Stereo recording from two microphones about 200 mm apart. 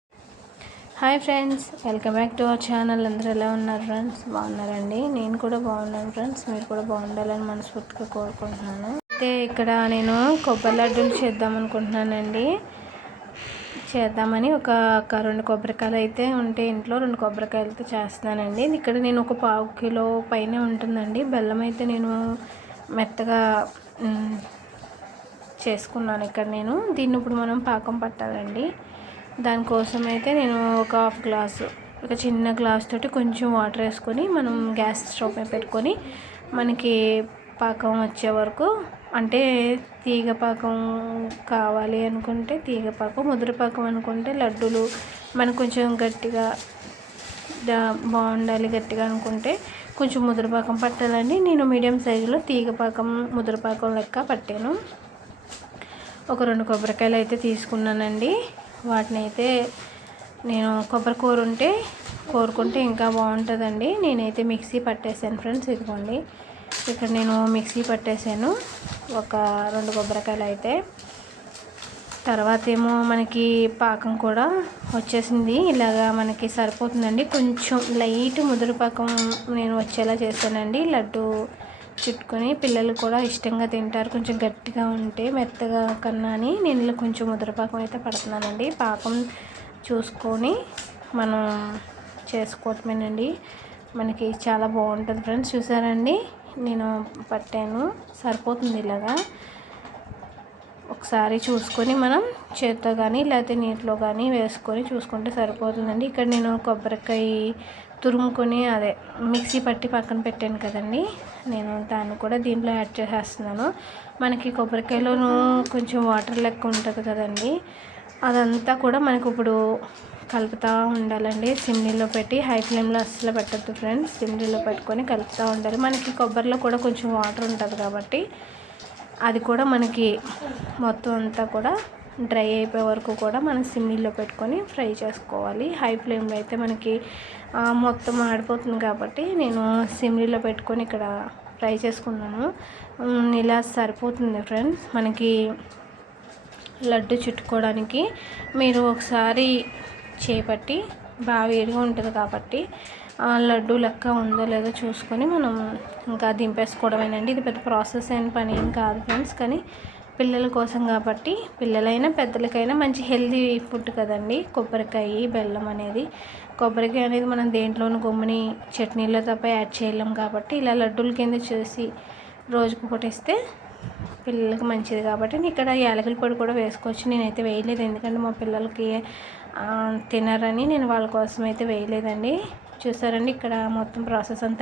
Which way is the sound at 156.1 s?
10° right (ahead or behind).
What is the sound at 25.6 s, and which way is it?
A woman's voice, 10° right (ahead or behind).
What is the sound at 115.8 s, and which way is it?
A woman's voice, 5° right (ahead or behind).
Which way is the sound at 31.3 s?
10° right (ahead or behind).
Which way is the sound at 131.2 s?
5° right (ahead or behind).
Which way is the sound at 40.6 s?
30° right (ahead or behind).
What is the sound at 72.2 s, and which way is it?
A woman's voice, 10° right (ahead or behind).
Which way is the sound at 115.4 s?
Centre (ahead or behind).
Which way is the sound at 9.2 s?
10° right (ahead or behind).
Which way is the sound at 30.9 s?
35° right (ahead or behind).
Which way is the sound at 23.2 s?
10° right (ahead or behind).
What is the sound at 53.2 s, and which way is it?
Speech, 5° right (ahead or behind).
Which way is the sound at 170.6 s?
5° right (ahead or behind).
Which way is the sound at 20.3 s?
5° right (ahead or behind).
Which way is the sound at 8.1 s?
25° right (ahead or behind).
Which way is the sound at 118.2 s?
5° right (ahead or behind).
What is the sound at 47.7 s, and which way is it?
Speech, 10° right (ahead or behind).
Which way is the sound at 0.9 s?
10° right (ahead or behind).